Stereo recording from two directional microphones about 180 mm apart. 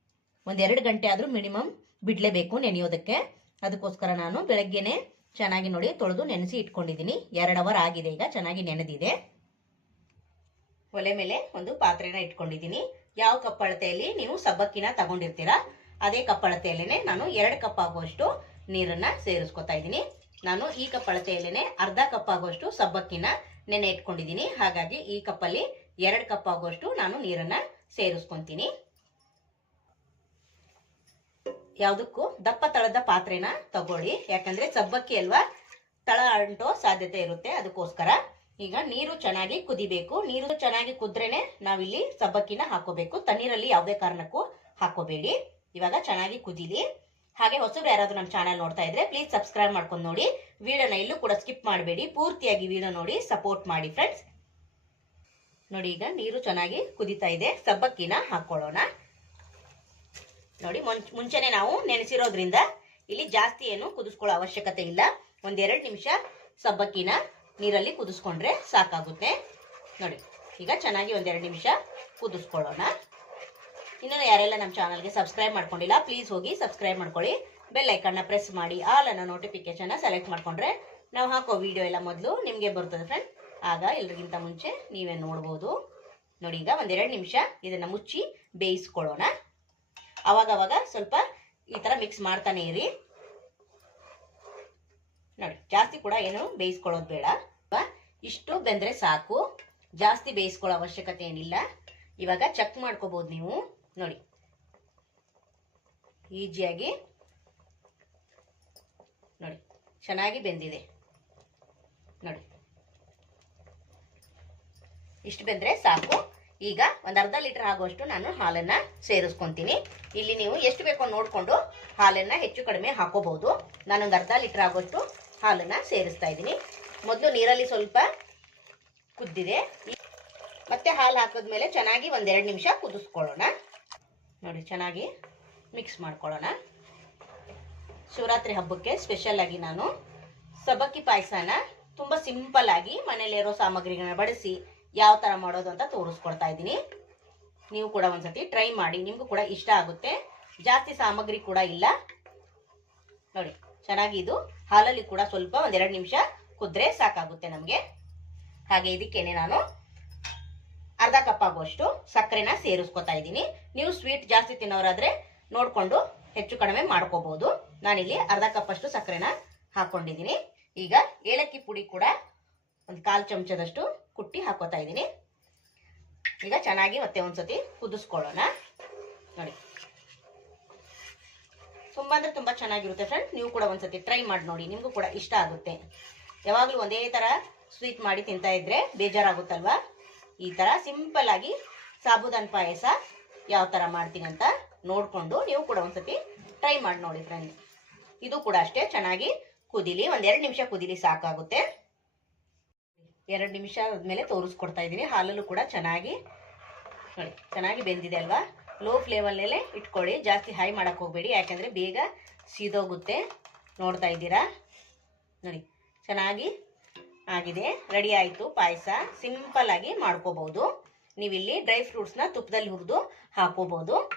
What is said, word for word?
ಒಂದೆರಡು ಗಂಟೆ ಆದರೂ ಮಿನಿಮಮ್ ಬಿಡಲೇಬೇಕು ನೆನೆಯೋದಕ್ಕೆ. ಅದಕ್ಕೋಸ್ಕರ ನಾನು ಬೆಳಗ್ಗೆನೆ ಚೆನ್ನಾಗಿ ನೋಡಿ ತೊಳೆದು ನೆನೆಸಿ ಇಟ್ಕೊಂಡಿದ್ದೀನಿ. ಎರಡು ಅವರ್ ಆಗಿದೆ, ಈಗ ಚೆನ್ನಾಗಿ ನೆನೆದಿದೆ. ಒಲೆ ಮೇಲೆ ಒಂದು ಪಾತ್ರೆನ ಇಟ್ಕೊಂಡಿದ್ದೀನಿ. ಯಾವ ಕಪ್ ಅಳತೆಯಲ್ಲಿ ನೀವು ಸಬ್ಬಕ್ಕಿನ ತಗೊಂಡಿರ್ತೀರಾ ಅದೇ ಕಪ್ ಅಳತೆಯಲ್ಲೇನೆ ನಾನು ಎರಡು ಕಪ್ ಆಗುವಷ್ಟು ನೀರನ್ನ ಸೇರಿಸ್ಕೊತಾ ಇದ್ದೀನಿ. ನಾನು ಈ ಕಪ್ ಅಳತೆಯಲ್ಲೇನೆ ಅರ್ಧ ಕಪ್ ಆಗುವಷ್ಟು ಸಬ್ಬಕ್ಕಿನ ನೆನೆ ಇಟ್ಕೊಂಡಿದ್ದೀನಿ. ಹಾಗಾಗಿ ಈ ಕಪ್ಪಲ್ಲಿ ಎರಡು ಕಪ್ ಆಗುವಷ್ಟು ನಾನು ನೀರನ್ನ ಸೇರಿಸ್ಕೊಂತೀನಿ. ಯಾವುದಕ್ಕೂ ದಪ್ಪ ತಳದ ಪಾತ್ರೆನ ತಗೊಳ್ಳಿ, ಯಾಕಂದ್ರೆ ಸಬ್ಬಕ್ಕಿ ಅಲ್ವಾ, ತಳ ಅಂಟೋ ಸಾಧ್ಯತೆ ಇರುತ್ತೆ. ಅದಕ್ಕೋಸ್ಕರ ಈಗ ನೀರು ಚೆನ್ನಾಗಿ ಕುದಿಬೇಕು. ನೀರು ಚೆನ್ನಾಗಿ ಕುದ್ರೇನೆ ನಾವಿಲ್ಲಿ ಸಬ್ಬಕ್ಕಿನ ಹಾಕೋಬೇಕು. ತಣ್ಣೀರಲ್ಲಿ ಯಾವುದೇ ಕಾರಣಕ್ಕೂ ಹಾಕೋಬೇಡಿ. ಇವಾಗ ಚೆನ್ನಾಗಿ ಕುದೀಲಿ. ಹಾಗೆ ಹೊಸಬ್ರು ಯಾರಾದ್ರೂ ನಮ್ಮ ಚಾನಲ್ ನೋಡ್ತಾ ಇದ್ರೆ ಪ್ಲೀಸ್ ಸಬ್ಸ್ಕ್ರೈಬ್ ಮಾಡ್ಕೊಂಡು ನೋಡಿ. ವಿಡಿಯೋನ ಎಲ್ಲೂ ಕೂಡ ಸ್ಕಿಪ್ ಮಾಡಬೇಡಿ, ಪೂರ್ತಿಯಾಗಿ ವಿಡಿಯೋ ನೋಡಿ ಸಪೋರ್ಟ್ ಮಾಡಿ ಫ್ರೆಂಡ್ಸ್. ನೋಡಿ ಈಗ ನೀರು ಚೆನ್ನಾಗಿ ಕುದೀತಾ ಇದೆ. ಸಬ್ಬಕ್ಕಿನ ಹಾಕೊಳ್ಳೋಣ. ನೋಡಿ ಮುಂಚೆನೆ ನಾವು ನೆನೆಸಿರೋದ್ರಿಂದ ಇಲ್ಲಿ ಜಾಸ್ತಿ ಏನು ಕುದಿಸ್ಕೊಳ್ಳೋ ಅವಶ್ಯಕತೆ ಇಲ್ಲ. ಒಂದೆರಡು ನಿಮಿಷ ಸಬ್ಬಕ್ಕಿನ ನೀರಲ್ಲಿ ಕುದಿಸ್ಕೊಂಡ್ರೆ ಸಾಕಾಗುತ್ತೆ. ನೋಡಿ ಈಗ ಚೆನ್ನಾಗಿ ಒಂದೆರಡು ನಿಮಿಷ ಕುದಿಸ್ಕೊಳ್ಳೋಣ. ಇನ್ನು ಯಾರೆಲ್ಲ ನಮ್ಮ ಚಾನಲ್ಗೆ ಸಬ್ಸ್ಕ್ರೈಬ್ ಮಾಡ್ಕೊಂಡಿಲ್ಲ ಪ್ಲೀಸ್ ಹೋಗಿ ಸಬ್ಸ್ಕ್ರೈಬ್ ಮಾಡ್ಕೊಳ್ಳಿ. ಬೆಲ್ ಐಕನ್ನ ಪ್ರೆಸ್ ಮಾಡಿ ಆಲ್ ಅನ್ನೋ ನೋಟಿಫಿಕೇಶನ್ ಸೆಲೆಕ್ಟ್ ಮಾಡ್ಕೊಂಡ್ರೆ ನಾವು ಹಾಕೋ ವಿಡಿಯೋ ಎಲ್ಲ ಮೊದಲು ನಿಮಗೆ ಬರ್ತದೆ ಫ್ರೆಂಡ್. ಆಗ ಎಲ್ರಿಗಿಂತ ಮುಂಚೆ ನೀವೇ ನೋಡ್ಬೋದು. ನೋಡಿ ಈಗ ಒಂದೆರಡು ನಿಮಿಷ ಇದನ್ನ ಮುಚ್ಚಿ ಬೇಯಿಸ್ಕೊಳ್ಳೋಣ. ಅವಾಗವಾಗ ಸ್ವಲ್ಪ ಈ ತರ ಮಿಕ್ಸ್ ಮಾಡ್ತಾನೆ ಇರಿ. ನೋಡಿ ಜಾಸ್ತಿ ಕೂಡ ಏನು ಬೇಯಿಸ್ಕೊಳ್ಳೋದು ಬೇಡ, ಇಷ್ಟು ಬೆಂದ್ರೆ ಸಾಕು. ಜಾಸ್ತಿ ಬೇಯಿಸ್ಕೊಳ್ಳೋ ಅವಶ್ಯಕತೆ ಏನಿಲ್ಲ. ಇವಾಗ ಚೆಕ್ ಮಾಡ್ಕೋಬಹುದು ನೀವು. ನೋಡಿ ಈಜಿಯಾಗಿ ನೋಡಿ ಚೆನ್ನಾಗಿ ಬೆಂದಿದೆ. ನೋಡಿ ಇಷ್ಟು ಬೆಂದ್ರೆ ಸಾಕು. ಈಗ ಒಂದ್ ಅರ್ಧ ಲೀಟರ್ ಆಗುವಷ್ಟು ನಾನು ಹಾಲನ್ನ ಸೇರಿಸ್ಕೊಂತೀನಿ. ಇಲ್ಲಿ ನೀವು ಎಷ್ಟು ಬೇಕೋ ನೋಡ್ಕೊಂಡು ಹಾಲನ್ನ ಹೆಚ್ಚು ಕಡಿಮೆ ಹಾಕೋಬಹುದು. ನಾನೊಂದು ಅರ್ಧ ಲೀಟರ್ ಆಗುವಷ್ಟು ಹಾಲನ್ನ ಸೇರಿಸ್ತಾ ಇದ್ದೀನಿ. ಮೊದಲು ನೀರಲ್ಲಿ ಸ್ವಲ್ಪ ಕುದ್ದಿದೆ, ಮತ್ತೆ ಹಾಲು ಹಾಕಿದ್ಮೇಲೆ ಚೆನ್ನಾಗಿ ಒಂದೆರಡು ನಿಮಿಷ ಕುದಿಸ್ಕೊಳ್ಳೋಣ. ನೋಡಿ ಚೆನ್ನಾಗಿ ಮಿಕ್ಸ್ ಮಾಡ್ಕೊಳ್ಳೋಣ. ಶಿವರಾತ್ರಿ ಹಬ್ಬಕ್ಕೆ ಸ್ಪೆಷಲ್ ಆಗಿ ನಾನು ಸಬ್ಬಕ್ಕಿ ಪಾಯಸನ ತುಂಬಾ ಸಿಂಪಲ್ ಆಗಿ ಮನೇಲಿರೋ ಸಾಮಗ್ರಿಗಳನ್ನ ಬಳಸಿ ಯಾವ ತರ ಮಾಡೋದು ಅಂತ ತೋರಿಸ್ಕೊಡ್ತಾ ಇದ್ದೀನಿ. ನೀವು ಕೂಡ ಒಂದ್ಸತಿ ಟ್ರೈ ಮಾಡಿ, ನಿಮ್ಗೂ ಕೂಡ ಇಷ್ಟ ಆಗುತ್ತೆ. ಜಾಸ್ತಿ ಸಾಮಗ್ರಿ ಕೂಡ ಇಲ್ಲ. ನೋಡಿ ಚೆನ್ನಾಗಿ ಇದು ಹಾಲಲ್ಲಿ ಕೂಡ ಸ್ವಲ್ಪ ಒಂದೆರಡು ನಿಮಿಷ ಕುದ್ರೆ ಸಾಕಾಗುತ್ತೆ ನಮ್ಗೆ. ಹಾಗೆ ಇದಕ್ಕೇನೆ ನಾನು ಅರ್ಧ ಕಪ್ ಆಗುವಷ್ಟು ಸಕ್ಕರೆನ ಸೇರಿಸ್ಕೊತಾ ಇದ್ದೀನಿ. ನೀವು ಸ್ವೀಟ್ ಜಾಸ್ತಿ ತಿನ್ನೋರಾದ್ರೆ ನೋಡ್ಕೊಂಡು ಹೆಚ್ಚು ಕಡಿಮೆ ಮಾಡ್ಕೋಬಹುದು. ನಾನಿಲ್ಲಿ ಅರ್ಧ ಕಪ್ ಅಷ್ಟು ಸಕ್ಕರೆನ ಹಾಕೊಂಡಿದ್ದೀನಿ. ಈಗ ಏಲಕ್ಕಿ ಪುಡಿ ಕೂಡ ಒಂದು ಕಾಲು ಚಮಚದಷ್ಟು ಕುಟ್ಟಿ ಹಾಕೋತಾ ಇದ್ದೀನಿ. ಈಗ ಚೆನ್ನಾಗಿ ಮತ್ತೆ ಒಂದ್ಸತಿ ಕುದಿಸ್ಕೊಳ್ಳೋಣ. ನೋಡಿ ತುಂಬಾ ಅಂದ್ರೆ ತುಂಬಾ ಚೆನ್ನಾಗಿರುತ್ತೆ ಫ್ರೆಂಡ್ಸ್. ನೀವು ಕೂಡ ಒಂದ್ಸತಿ ಟ್ರೈ ಮಾಡಿ ನೋಡಿ, ನಿಮ್ಗೂ ಕೂಡ ಇಷ್ಟ ಆಗುತ್ತೆ. ಯಾವಾಗ್ಲೂ ಒಂದೇ ತರ ಸ್ವೀಟ್ ಮಾಡಿ ತಿಂತಾ ಇದ್ರೆ ಬೇಜಾರಾಗುತ್ತಲ್ವಾ. ಈ ತರ ಸಿಂಪಲ್ ಆಗಿ ಸಾಬೂದಾನ್ ಪಾಯಸ ಯಾವ ತರ ಮಾಡ್ತೀನಿ ಅಂತ ನೋಡ್ಕೊಂಡು ನೀವು ಕೂಡ ಒಂದ್ಸತಿ ಟ್ರೈ ಮಾಡಿ ನೋಡಿ ಫ್ರೆಂಡ್ಸ್. ಇದು ಕೂಡ ಅಷ್ಟೇ ಚೆನ್ನಾಗಿ ಕುದಿಲಿ, ಒಂದೆರಡು ನಿಮಿಷ ಕುದಿಲಿ ಸಾಕಾಗುತ್ತೆ. ಎರಡು ನಿಮಿಷ ಆದ್ಮೇಲೆ ತೋರಿಸ್ಕೊಡ್ತಾ ಇದ್ದೀನಿ. ಹಾಲಲ್ಲೂ ಕೂಡ ಚೆನ್ನಾಗಿ ನೋಡಿ ಚೆನ್ನಾಗಿ ಬೆಂದಿದೆ ಅಲ್ವಾ. ಲೋ ಫ್ಲೇಮಲ್ಲೇ ಇಟ್ಕೊಳ್ಳಿ, ಜಾಸ್ತಿ ಹೈ ಮಾಡಕ್ ಹೋಗ್ಬೇಡಿ, ಯಾಕಂದ್ರೆ ಬೇಗ ಸೀದೋಗುತ್ತೆ. ನೋಡ್ತಾ ಇದ್ದೀರಾ ನೋಡಿ ಚೆನ್ನಾಗಿ ಆಗಿದೆ, ರೆಡಿ ಆಯಿತು ಪಾಯಸ. ಸಿಂಪಲ್ ಆಗಿ ಮಾಡ್ಕೋಬಹುದು. ನೀವಿಲ್ಲಿ ಡ್ರೈ ಫ್ರೂಟ್ಸ್ನ ತುಪ್ಪದಲ್ಲಿ ಹುರಿದು ಹಾಕೋಬಹುದು.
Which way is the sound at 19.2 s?
25° left (ahead or behind).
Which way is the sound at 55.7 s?
35° left (ahead or behind).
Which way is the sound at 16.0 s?
30° left (ahead or behind).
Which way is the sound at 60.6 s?
35° left (ahead or behind).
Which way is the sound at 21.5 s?
30° left (ahead or behind).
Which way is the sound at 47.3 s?
40° left (ahead or behind).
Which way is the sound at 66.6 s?
30° left (ahead or behind).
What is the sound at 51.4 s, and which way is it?
Speech, 35° left (ahead or behind).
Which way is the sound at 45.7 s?
40° left (ahead or behind).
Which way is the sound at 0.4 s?
25° left (ahead or behind).